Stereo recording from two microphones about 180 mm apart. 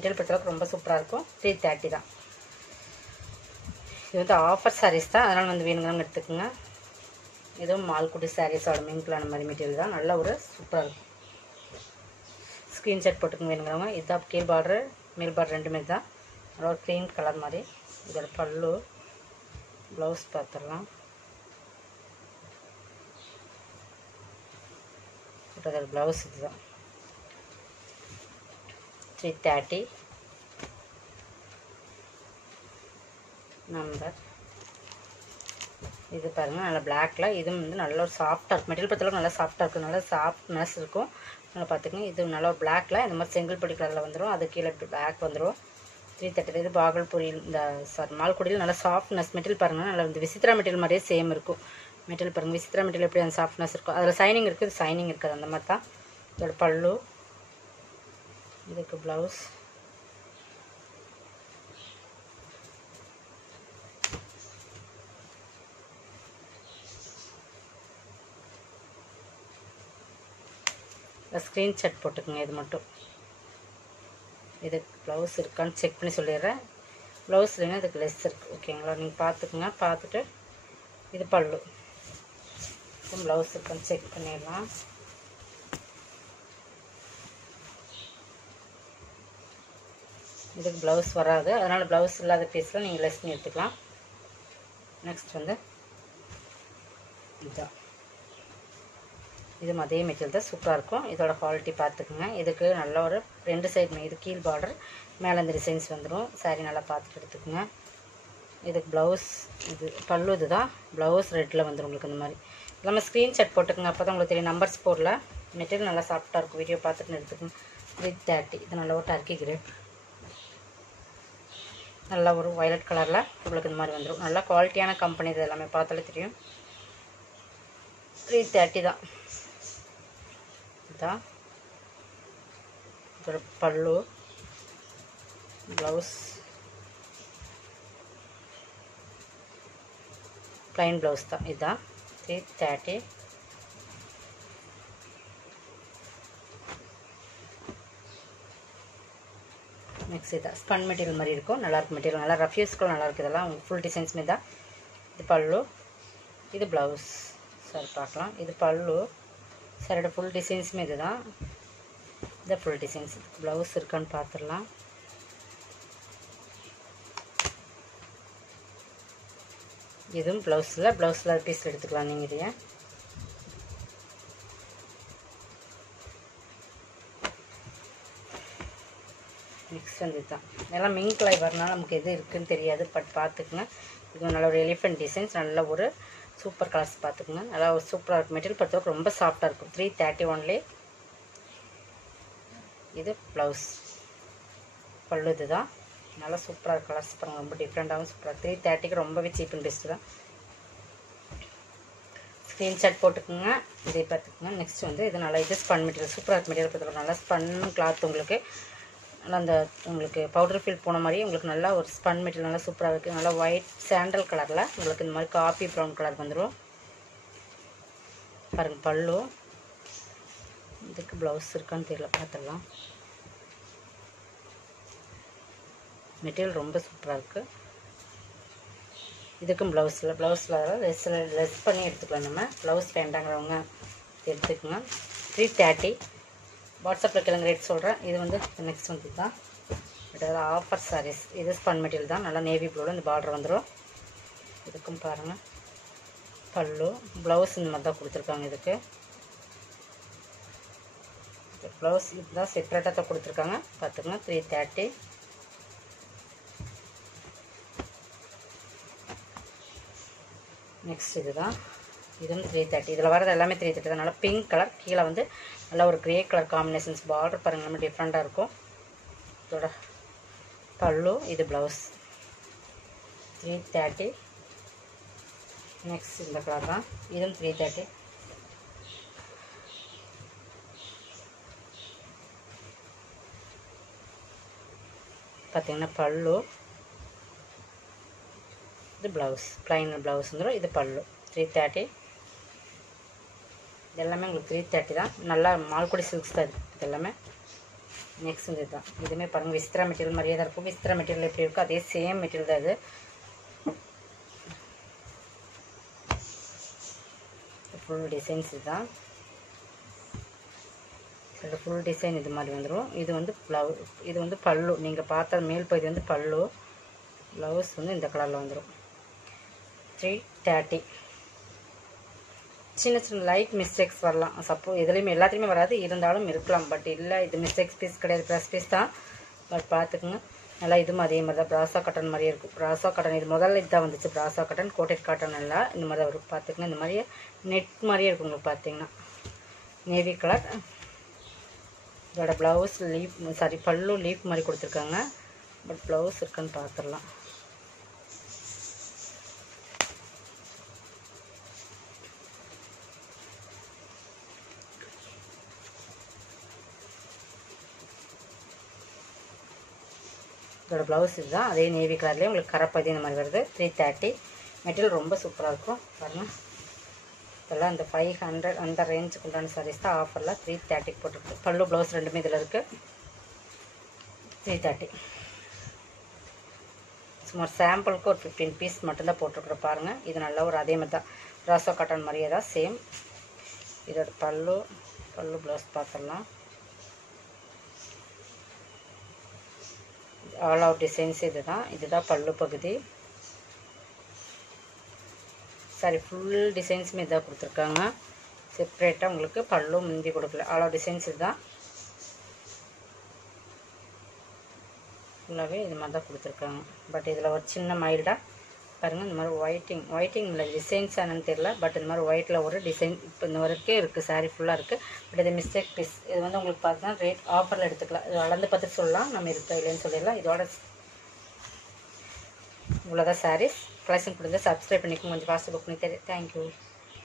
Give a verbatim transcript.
Material பொறுத்தளவுக்கு ரொம்ப சூப்பராக இருக்கும். த்ரீ தேர்ட்டி தான். இது வந்து ஆஃபர் சாரீஸ் தான், அதனால் வந்து வேணுங்கிறவங்க எடுத்துக்கோங்க. இதுவும் மால்குடி சாரீஸோட மீன்குள்ளான மாதிரி மெட்டீரியல் தான். நல்ல ஒரு சூப்பராக இருக்கும். ஸ்க்ரீன்ஷாட் போட்டுக்கோங்க வேணுங்கிறவங்க. இதுதான் கீழ் பார்டர் மேல் பார்டர் ரெண்டுமே தான். நல்ல ஒரு க்ரீம் கலர் மாதிரி. இதோட பல்லு ப்ளவுஸ் பார்த்துடலாம். அதோட ப்ளவுஸ் இதுதான். Three thirty number. இது பாருங்கள் நல்லா பிளாக்ல. இதுவும் வந்து நல்ல ஒரு சாஃப்டாக இருக்கும். மெட்டீரியல் பொறுத்தளவுக்கு நல்லா சாஃப்டாக இருக்கும். நல்லா சாஃப்ட்னஸ் இருக்கும். நல்லா பார்த்துக்கங்க. இது நல்ல ஒரு பிளாக்ல இந்த மாதிரி செங்கல் பொடி கலரில் வந்துடும். அது கீழே பிளாக் வந்துடும். Three thirty. இது பாகல்புரி இந்த சாரி மால்குடியில் நல்லா சாஃப்ட்னஸ். மெட்டீரியல் பாருங்கள் நல்லா இந்த விசித்ரா மெட்டீரியல் மாதிரியே சேம் இருக்கும். மெட்டீரியல் பாருங்கள் விசித்ரா மெட்டீரியல் எப்படி அந்த சாஃப்ட்னஸ் இருக்கும். அதில் சைனிங் இருக்குது, சைனிங் இருக்குது. அந்த மாதிரி தான் இதோட பல்லு. இதுக்கு ப்ளவுஸ். ஸ்க்ரீன்ஷாட் போட்டுக்குங்க. இது மட்டும் இது ப்ளவுஸ் இருக்கான்னு செக் பண்ணி சொல்லிடுறேன். ப்ளவுஸ் இல்லைன்னா இதுக்கு லெஸ் இருக்குது. ஓகேங்களா, நீங்கள் பார்த்துக்குங்க. பார்த்துட்டு இது பல்லு. ப்ளவுஸ் இருக்கான்னு செக் பண்ணிடலாம். இதுக்கு ப்ளவுஸ் வராது, அதனால் ப்ளவுஸ் இல்லாத பீஸில் நீங்கள் லெஸ் பண்ணி எடுத்துக்கலாம். நெக்ஸ்ட் வந்து இதுதான். இதுவும் அதே மெட்டீரியல் தான், சூப்பராக இருக்கும். இதோட குவாலிட்டி பார்த்துக்குங்க. இதுக்கு நல்ல ஒரு ரெண்டு சைடுமே இது கீழ் பார்டர் மேலே இந்த டிசைன்ஸ் வந்துடும். சாரீ நல்லா பார்த்துட்டு எடுத்துக்குங்க. இதுக்கு ப்ளவுஸ் இது பல்லு. இது தான் ப்ளவுஸ் ரெட்டில் வந்துடும் உங்களுக்கு. இந்த மாதிரி எல்லாமே ஸ்க்ரீன்ஷாட் போட்டுக்குங்க. அப்போ தான் உங்களுக்கு தெரியும். நம்பர்ஸ் போடல. மெட்டீரியல் நல்லா சாஃப்டாக இருக்கும். வீடியோ பார்த்துட்டு எடுத்துக்கோங்க. Three thirty. இது நல்ல ஒரு டர்க்கி கிரேட். நல்லா ஒரு வயலட் கலரில் உங்களுக்கு இந்த மாதிரி வந்துடும். நல்லா குவாலிட்டியான கம்பெனி. இது எல்லாமே பார்த்தாலே தெரியும். த்ரீ தேர்ட்டி தான். இதுதான் இதோட பல்லு. ப்ளவுஸ் ப்ளைன் ப்ளவுஸ் தான். இதுதான் த்ரீ தேர்ட்டி. நெக்ஸ்ட் இதான் ஸ்பன் மெட்டீரியல் மாதிரி இருக்கும். நல்லாயிருக்கும் மெட்டீரியல். நல்லா ரஃப் யூஸ்க்கும் நல்லாயிருக்கு. இதெல்லாம் உங்களுக்கு ஃபுல் டிசைன்ஸுமே தான். இது பல்லு. இது ப்ளவுஸ். சரி பார்க்கலாம். இது பல்லு. சாரோட ஃபுல் டிசைன்ஸுமே இது தான். இந்த ஃபுல் டிசைன்ஸ். ப்ளவுஸ் இருக்கான்னு பார்த்துடலாம். இதுவும் ப்ளவுஸில் ப்ளவுஸில் பீஸில் எடுத்துக்கலாம் நீங்கள். இதையே நெக்ஸ்ட் வந்து இதுதான். எல்லாம் மிங்க்லாய் வரனால நமக்கு எது இருக்குதுன்னு தெரியாது. பட் பார்த்துக்குங்க. இது நல்ல ஒரு எலிஃபென்ட் டிசைன்ஸ். நல்ல ஒரு சூப்பர் கலர்ஸ் பார்த்துக்குங்க. நல்லா ஒரு சூப்பராக இருக்கும். மெட்டீரியல் பொறுத்தவரைக்கும் ரொம்ப சாஃப்டாக இருக்கும். Three thirty only. இது ப்ளவுஸ் பல்லு. இது தான் நல்லா சூப்பராக கலர்ஸ் பாருங்கள். ரொம்ப டிஃப்ரெண்ட்டாகவும் சூப்பராக. த்ரீ தேர்ட்டிக்கு ரொம்பவே சீப் அண்ட் பெஸ்ட்டு தான். ஸ்க்ரீன்ஷாட் போட்டுக்குங்க. இதை பார்த்துக்குங்க. நெக்ஸ்ட் வந்து இது நல்லா இது ஸ்பன் மெட்டீரியல். சூப்பராக இருக்கும் மெட்டீரியல் பொறுத்தவரைக்கும். நல்லா ஸ்பன் கிளாத் உங்களுக்கு நல்லா அந்த உங்களுக்கு பவுடர் ஃபீல் போன மாதிரி உங்களுக்கு நல்லா ஒரு ஸ்பன் மெட்டீரியல் நல்லா சூப்பராக இருக்குது. நல்லா ஒயிட் சாண்டல் கலரில் உங்களுக்கு இந்த மாதிரி காஃபி ப்ரௌன் கலர் வந்துடும். பாருங்கள் பல்லு. இதுக்கு ப்ளவுஸ் இருக்கான்னு தெரியல, பார்த்துடலாம். மெட்டீரியல் ரொம்ப சூப்பராக இருக்குது. இதுக்கும் ப்ளவுஸில் ப்ளவுஸில் லெஸ்ஸில் லெஸ் பண்ணி எடுத்துக்கலாம். நம்ம ப்ளவுஸ் வேண்டாங்கிறவங்க எடுத்துக்கலாம். த்ரீ தேர்ட்டி வாட்ஸ்அப்பில் கிழங்கு ரேட் சொல்கிறேன். இது வந்து நெக்ஸ்ட் வந்து தான் பட் அதில் ஆஃபர் சாரீஸ். இது ஸ்பன் மெட்டீரியல் தான். நல்லா நேவி ப்ளூவில் இந்த பார்டர் வந்துடும். இதுக்கும் பாருங்கள் பல்லு ப்ளவுஸ் இந்த மாதிரி தான் கொடுத்துருக்காங்க. இதுக்கு ப்ளவுஸ் இதுதான் செப்ரேட்டாக தான் கொடுத்துருக்காங்க. பார்த்துக்கலாம். த்ரீ தேர்ட்டி நெக்ஸ்ட் இது தான். இதுவும் த்ரீ தேர்ட்டி. இதில் வரது எல்லாமே த்ரீ தேர்ட்டி தான். நல்லா பிங்க் கலர், கீழே வந்து நல்லா ஒரு க்ரே கலர் காம்பினேஷன்ஸ். பார்டர் பாருங்கள் நம்ம டிஃப்ரெண்ட்டாக இருக்கும். இதோட பல்லு இது ப்ளவுஸ். Three thirty. நெக்ஸ்ட் இந்த கலர் தான். இதுவும் த்ரீ தேர்ட்டி. பார்த்திங்கன்னா பல்லு இது ப்ளவுஸ். ப்ளைன் ப்ளவுஸ் வந்துடும். இது பல்லு. Three thirty. இது எல்லாமே உங்களுக்கு த்ரீ தேர்ட்டி தான். நல்லா மால்குடி சில்க்ஸ் தான் இது. இது எல்லாமே நெக்ஸ்ட் இது தான். இதுவுமே பாருங்கள் விஸ்திரா மெட்டீரியல் மாதிரியே தான் இருக்கும். விஸ்திரா மெட்டீரியல் எப்படி இருக்கோ அதே சேம் மெட்டீரியல் தான் இது. ஃபுல் டிசைன்ஸ் இது தான். இதில் ஃபுல் டிசைன் இது மாதிரி வந்துடும். இது வந்து ப்ளவு இது வந்து பல்லு. நீங்கள் பார்த்தா மேல் பகுதி வந்து பல்லு. ப்ளவுஸ் வந்து இந்த கலரில் வந்துடும். Three thirty. சின்ன சின்ன லைட் மிஸ்டேக்ஸ் வரலாம். சப்போஸ் இதுலேயுமே எல்லாத்துலேயுமே வராது, இருந்தாலும் இருக்கலாம். பட் இல்லை, இது மிஸ்டேக்ஸ் பீஸ் கிடையாது, ப்ளஸ் பீஸ் தான். பட் பார்த்துக்குங்க. நல்லா இதுவும் அதே மாதிரி தான் பிராசா காட்டன் மாதிரியே இருக்கும். பிராசா காட்டன் இது முதல்ல இதுதான் வந்துச்சு. பிராசா காட்டன் கோட்டட் காட்டன் எல்லாம் இந்த மாதிரி தான் வரும். பார்த்துக்குங்க. இந்த மாதிரியே நெட் மாதிரியே இருக்கும் உங்களுக்கு. பார்த்தீங்கன்னா நேவி கலர். இதோட ப்ளவுஸ் லீஃப் சாரி பல்லு லீஃப் மாதிரி கொடுத்துருக்காங்க. பட் ப்ளவுஸ் இருக்குன்னு பார்த்துடலாம். இதோட ப்ளவுஸ் இதுதான். அதே நேவி கலர்லேயே உங்களுக்கு கரப்பதி இந்த மாதிரி வருது. Three thirty. மெட்டீரியல் ரொம்ப சூப்பராக இருக்கும். பாருங்கள் இதெல்லாம் இந்த ஃபைவ் ஹண்ட்ரட் அந்த ரேஞ்சுக்கு உண்டான சாரீஸ் தான் ஆஃபரில் த்ரீ தேர்ட்டிக்கு போட்டுருக்கு. பல்லு ப்ளவுஸ் ரெண்டுமே இதில் இருக்குது. Three thirty. சுமார் சாம்பிளுக்கு ஒரு ஃபிஃப்டீன் பீஸ் மட்டும்தான் போட்டிருக்குறோம். பாருங்கள் இது நல்லா ஒரு அதே மாதிரி தான் பிராசோ காட்டன் மாதிரியே தான் சேம். இதோட பல்லு பல்லு ப்ளவுஸ் பார்த்துடலாம். ஆல் அவுட் டிசைன்ஸ் இது தான். இதுதான் பல்லு பகுதி. சாரி ஃபுல் டிசைன்ஸுமே இதாக கொடுத்துருக்காங்க. செப்ரேட்டாக உங்களுக்கு பல்லு முந்தி கொடுக்கல. ஆல் அவுட் டிசைன்ஸ் இதுதான். ஃபுல்லாகவே இது மாதிரி தான் கொடுத்துருக்காங்க. பட் இதில் ஒரு சின்ன மைல்டாக பாருங்கள். இந்த மாதிரி ஒயிட்டிங் ஒயிட்டிங் இல்லை டிசைன்ஸ் என்னன்னு தெரியல. பட் இந்த மாதிரி ஒயிட்டில் ஒரு டிசைன் இப்போ இந்த வரைக்கும் இருக்குது. சாரீ ஃபுல்லாக இருக்குது. பட் இது மிஸ்டேக் பீஸ். இது வந்து உங்களுக்கு பார்த்தீங்கன்னா ரேட் ஆஃபரில் எடுத்துக்கலாம். இது வளர்ந்து பார்த்து சொல்லலாம். நம்ம இருக்கா இல்லைன்னு சொல்லிடலாம். இதோட இவ்வளோதான் சாரீஸ் கலெக்ஷன் கொடுங்க. சப்ஸ்கிரைப் பண்ணிக்கோங்க. கொஞ்சம் ஃபாஸ்ட்டு புக் பண்ணி தெரியும். தேங்க்யூ.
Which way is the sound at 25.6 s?
Centre (ahead or behind).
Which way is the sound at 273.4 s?
15° left (ahead or behind).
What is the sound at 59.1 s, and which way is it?
Speech, centre (ahead or behind).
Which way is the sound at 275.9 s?
10° left (ahead or behind).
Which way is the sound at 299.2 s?
15° left (ahead or behind).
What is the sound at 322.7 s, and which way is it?
A woman's voice, 15° left (ahead or behind).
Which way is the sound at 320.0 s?
10° left (ahead or behind).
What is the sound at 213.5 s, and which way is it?
Speech, 5° left (ahead or behind).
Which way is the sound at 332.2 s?
10° left (ahead or behind).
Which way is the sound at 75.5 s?
5° left (ahead or behind).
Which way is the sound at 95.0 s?
5° left (ahead or behind).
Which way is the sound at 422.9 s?
5° left (ahead or behind).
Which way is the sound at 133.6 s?
Centre (ahead or behind).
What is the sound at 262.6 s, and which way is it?
Speech, 15° left (ahead or behind).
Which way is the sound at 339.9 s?
10° left (ahead or behind).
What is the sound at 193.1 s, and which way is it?
Speech, 5° left (ahead or behind).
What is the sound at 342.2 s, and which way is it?
Speech, 5° left (ahead or behind).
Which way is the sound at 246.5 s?
Centre (ahead or behind).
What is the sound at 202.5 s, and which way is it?
Speech, 5° left (ahead or behind).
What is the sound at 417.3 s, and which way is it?
Speech, 15° left (ahead or behind).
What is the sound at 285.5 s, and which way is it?
Speech, centre (ahead or behind).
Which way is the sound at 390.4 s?
Centre (ahead or behind).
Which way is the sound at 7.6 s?
Centre (ahead or behind).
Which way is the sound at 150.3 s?
25° left (ahead or behind).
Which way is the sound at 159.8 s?
Centre (ahead or behind).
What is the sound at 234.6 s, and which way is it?
Speech, 5° left (ahead or behind).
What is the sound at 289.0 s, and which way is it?
Speech, 5° left (ahead or behind).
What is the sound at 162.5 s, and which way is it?
Speech, centre (ahead or behind).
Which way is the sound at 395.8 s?
Centre (ahead or behind).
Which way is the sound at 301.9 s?
5° right (ahead or behind).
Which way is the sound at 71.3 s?
5° left (ahead or behind).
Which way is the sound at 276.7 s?
25° left (ahead or behind).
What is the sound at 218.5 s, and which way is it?
Speech, centre (ahead or behind).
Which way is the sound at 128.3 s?
Centre (ahead or behind).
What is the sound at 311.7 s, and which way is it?
A woman's voice, 10° left (ahead or behind).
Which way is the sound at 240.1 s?
10° left (ahead or behind).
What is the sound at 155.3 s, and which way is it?
Speech, centre (ahead or behind).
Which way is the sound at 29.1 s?
5° left (ahead or behind).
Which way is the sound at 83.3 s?
10° left (ahead or behind).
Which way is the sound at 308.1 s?
10° left (ahead or behind).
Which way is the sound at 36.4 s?
5° left (ahead or behind).